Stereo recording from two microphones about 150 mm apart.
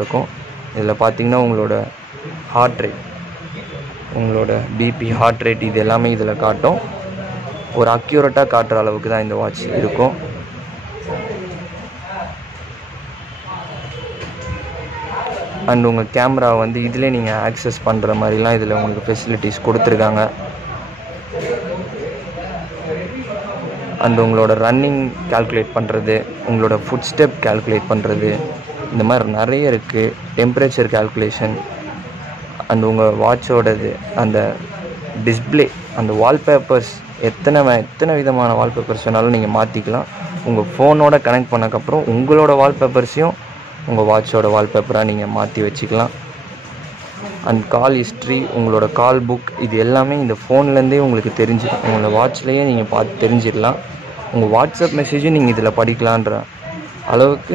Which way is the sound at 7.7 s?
25° right (ahead or behind).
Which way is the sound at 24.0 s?
20° right (ahead or behind).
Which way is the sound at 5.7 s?
20° right (ahead or behind).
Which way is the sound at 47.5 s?
25° right (ahead or behind).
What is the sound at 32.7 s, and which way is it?
A man's voice, 25° right (ahead or behind).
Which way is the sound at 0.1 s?
25° right (ahead or behind).